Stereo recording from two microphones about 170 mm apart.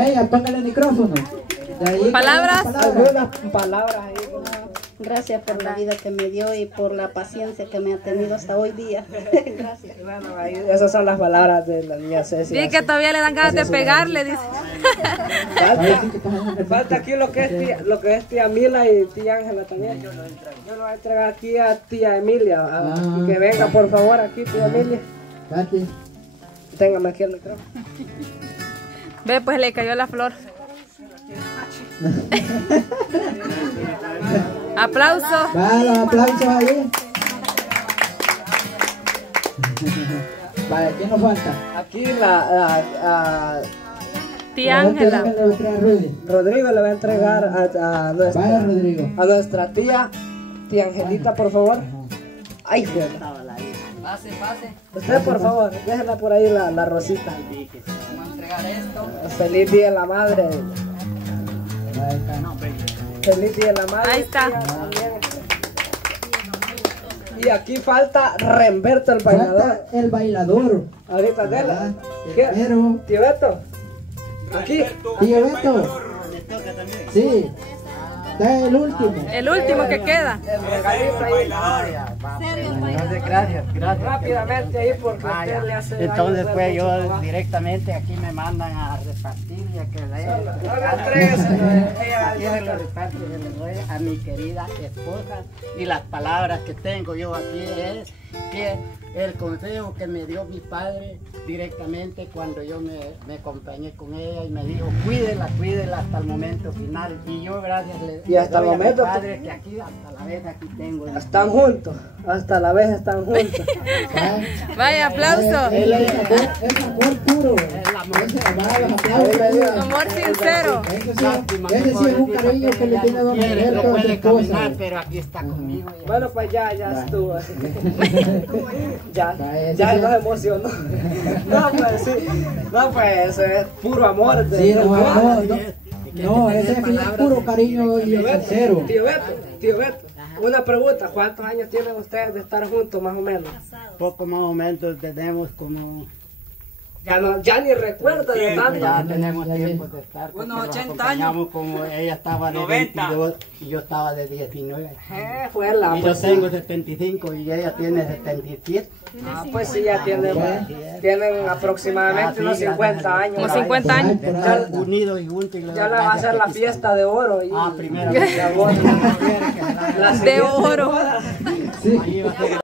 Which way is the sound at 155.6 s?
30° left (ahead or behind).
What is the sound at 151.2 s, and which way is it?
A man's voice, 35° left (ahead or behind).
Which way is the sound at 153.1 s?
30° left (ahead or behind).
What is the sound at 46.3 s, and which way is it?
Speech, 10° left (ahead or behind).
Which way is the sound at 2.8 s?
45° left (ahead or behind).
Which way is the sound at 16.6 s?
45° left (ahead or behind).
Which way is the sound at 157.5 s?
10° left (ahead or behind).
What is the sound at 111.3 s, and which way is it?
A woman's voice, 15° right (ahead or behind).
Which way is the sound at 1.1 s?
35° right (ahead or behind).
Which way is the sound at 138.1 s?
60° left (ahead or behind).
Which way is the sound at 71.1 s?
35° left (ahead or behind).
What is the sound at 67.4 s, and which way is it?
Speech, 55° left (ahead or behind).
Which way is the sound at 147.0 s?
40° left (ahead or behind).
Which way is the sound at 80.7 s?
15° left (ahead or behind).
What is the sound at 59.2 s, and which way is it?
Speech, 45° left (ahead or behind).